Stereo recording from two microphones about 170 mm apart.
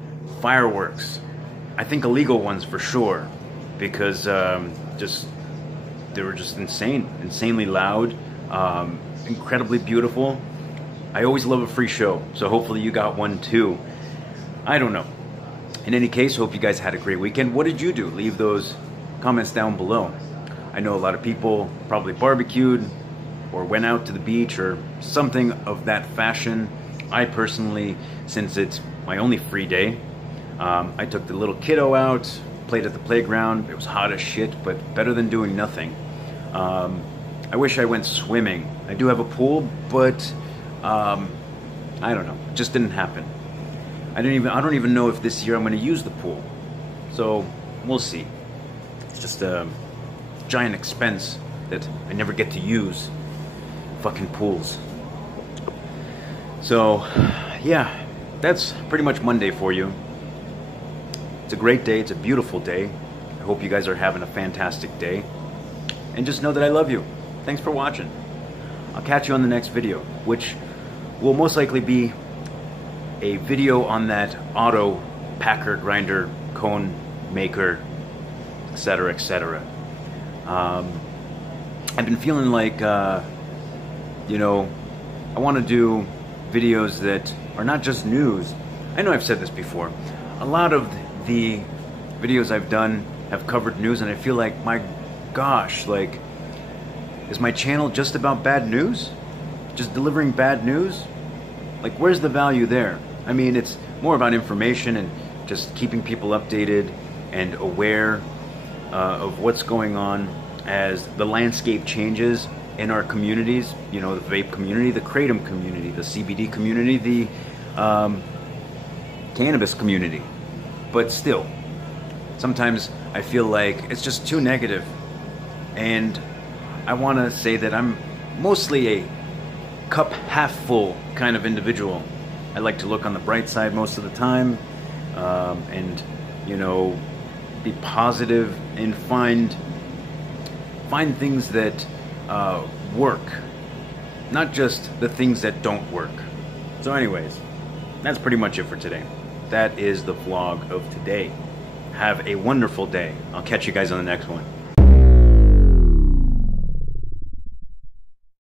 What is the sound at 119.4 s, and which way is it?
Speech, 15° right (ahead or behind).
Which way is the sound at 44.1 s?
10° right (ahead or behind).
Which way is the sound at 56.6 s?
5° right (ahead or behind).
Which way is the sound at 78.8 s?
5° right (ahead or behind).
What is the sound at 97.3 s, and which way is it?
A man's voice, centre (ahead or behind).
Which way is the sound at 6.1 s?
5° right (ahead or behind).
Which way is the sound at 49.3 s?
10° right (ahead or behind).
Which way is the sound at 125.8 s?
Centre (ahead or behind).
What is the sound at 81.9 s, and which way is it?
Speech, 5° right (ahead or behind).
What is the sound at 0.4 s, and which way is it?
Speech, 5° right (ahead or behind).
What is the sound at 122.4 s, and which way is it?
Speech, centre (ahead or behind).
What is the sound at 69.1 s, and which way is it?
Speech, 10° right (ahead or behind).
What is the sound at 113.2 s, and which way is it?
Speech, 5° right (ahead or behind).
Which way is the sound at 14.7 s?
10° right (ahead or behind).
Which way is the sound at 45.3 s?
5° right (ahead or behind).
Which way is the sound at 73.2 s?
5° right (ahead or behind).